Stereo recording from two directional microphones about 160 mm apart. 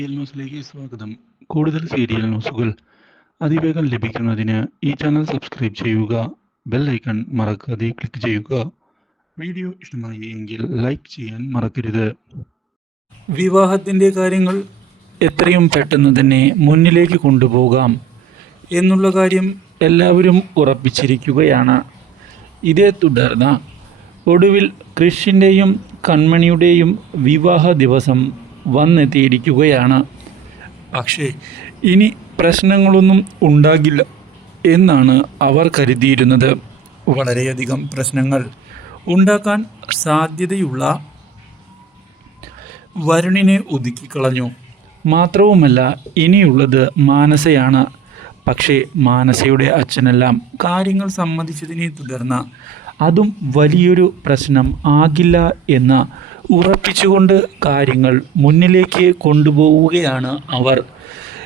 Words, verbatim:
Serial ന്യൂസിലേക്ക് സ്വാഗതം. കൂടുതൽ സീരിയൽ ന്യൂസുകൾ അതിവേഗം ലഭിക്കുന്നതിന് ഈ ചാനൽ സബ്സ്ക്രൈബ് ചെയ്യുക. ബെൽ ഐക്കൺ മറക്കാതെ ക്ലിക്ക് ചെയ്യുക. വീഡിയോ ഇഷ്ടമായി എങ്കിൽ ലൈക്ക് ചെയ്യാൻ മറക്കരുത്. വിവാഹത്തിൻ്റെ കാര്യങ്ങൾ എത്രയും പെട്ടെന്ന് തന്നെ മുന്നിലേക്ക് കൊണ്ടുപോകാം എന്നുള്ള കാര്യം എല്ലാവരും ഉറപ്പിച്ചിരിക്കുകയാണ്. ഇതേ തുടർന്ന് ഒടുവിൽ കൃഷിൻ്റെയും കൺമണിയുടെയും വിവാഹ ദിവസം വന്നെത്തിയിരിക്കുകയാണ്. പക്ഷേ ഇനി പ്രശ്നങ്ങളൊന്നും ഉണ്ടാകില്ല എന്നാണ് അവർ കരുതിയിരുന്നത്. വളരെയധികം പ്രശ്നങ്ങൾ ഉണ്ടാക്കാൻ സാധ്യതയുള്ള വരുണിനെ ഒതുക്കിക്കളഞ്ഞു. മാത്രവുമല്ല ഇനിയുള്ളത് മാനസയാണ്. പക്ഷേ മാനസയുടെ അച്ഛനെല്ലാം കാര്യങ്ങൾ സമ്മതിച്ചതിനെ തുടർന്ന് അതും വലിയൊരു പ്രശ്നം ആകില്ല എന്ന് ഉറപ്പിച്ചുകൊണ്ട് കാര്യങ്ങൾ മുന്നിലേക്ക് കൊണ്ടുപോവുകയാണ് അവർ.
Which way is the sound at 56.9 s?
80° right.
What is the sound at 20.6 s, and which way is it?
Speech, 55° right (ahead or behind).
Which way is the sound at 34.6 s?
80° right.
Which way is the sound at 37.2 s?
Centre (ahead or behind).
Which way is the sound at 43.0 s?
Centre (ahead or behind).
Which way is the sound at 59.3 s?
50° right (ahead or behind).